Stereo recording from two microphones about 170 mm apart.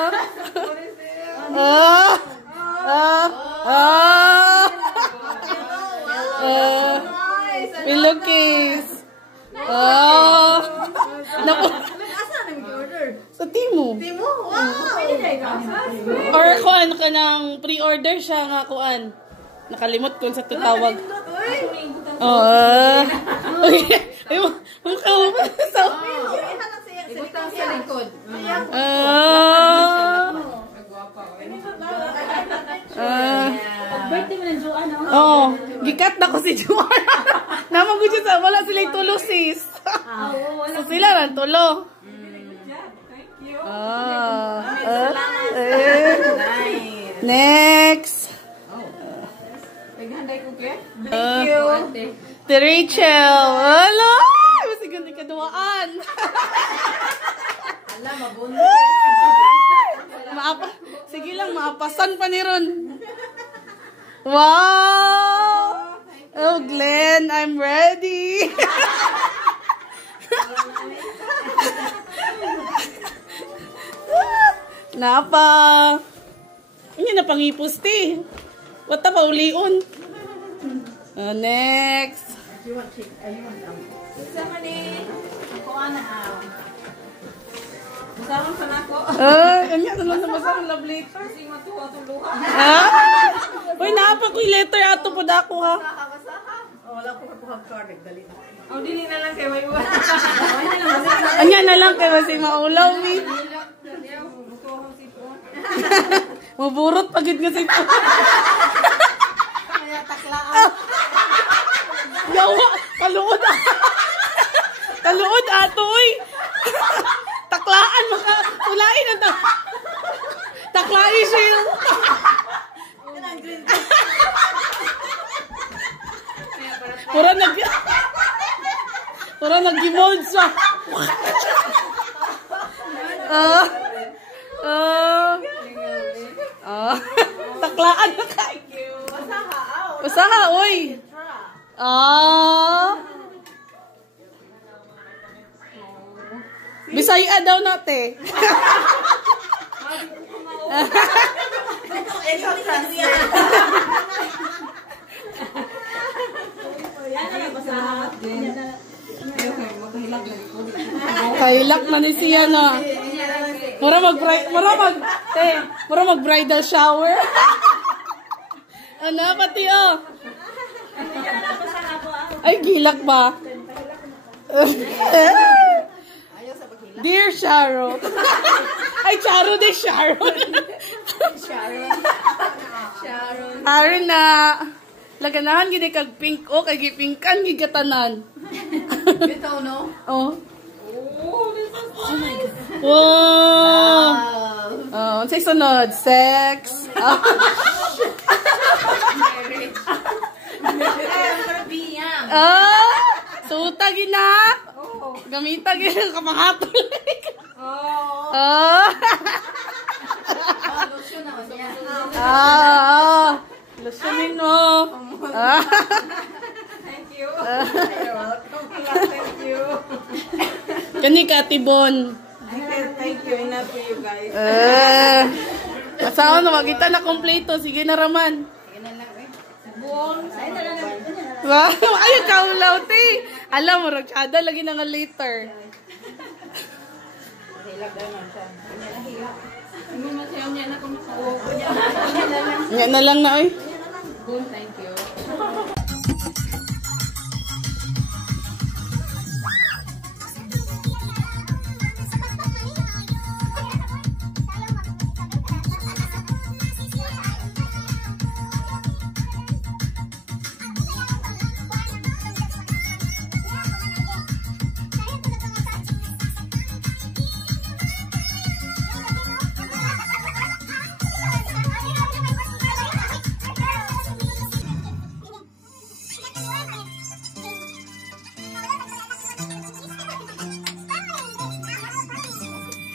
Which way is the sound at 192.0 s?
35° right (ahead or behind).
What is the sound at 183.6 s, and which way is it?
A woman's voice, 15° right (ahead or behind).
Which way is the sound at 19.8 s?
40° right (ahead or behind).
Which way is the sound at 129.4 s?
30° right (ahead or behind).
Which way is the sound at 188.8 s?
30° right (ahead or behind).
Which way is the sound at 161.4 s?
25° right (ahead or behind).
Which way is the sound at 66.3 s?
20° right (ahead or behind).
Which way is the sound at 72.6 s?
Centre (ahead or behind).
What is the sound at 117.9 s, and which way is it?
Speech, 15° right (ahead or behind).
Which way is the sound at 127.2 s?
35° right (ahead or behind).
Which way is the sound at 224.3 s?
10° right (ahead or behind).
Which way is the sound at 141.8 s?
25° right (ahead or behind).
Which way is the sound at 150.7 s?
20° right (ahead or behind).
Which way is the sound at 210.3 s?
30° right (ahead or behind).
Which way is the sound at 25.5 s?
20° right (ahead or behind).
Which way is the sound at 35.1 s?
40° right (ahead or behind).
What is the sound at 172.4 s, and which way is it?
A woman's voice, 30° right (ahead or behind).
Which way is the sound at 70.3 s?
5° right (ahead or behind).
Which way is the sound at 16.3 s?
30° right (ahead or behind).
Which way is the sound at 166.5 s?
25° right (ahead or behind).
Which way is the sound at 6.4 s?
30° right (ahead or behind).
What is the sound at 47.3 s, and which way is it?
Female singing, 55° right (ahead or behind).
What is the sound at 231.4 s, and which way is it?
A woman's voice, 30° right (ahead or behind).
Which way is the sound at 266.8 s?
15° right (ahead or behind).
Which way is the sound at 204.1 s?
15° right (ahead or behind).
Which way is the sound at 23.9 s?
35° right (ahead or behind).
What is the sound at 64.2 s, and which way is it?
Female singing, 5° right (ahead or behind).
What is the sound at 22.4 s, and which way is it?
Mantra, 15° right (ahead or behind).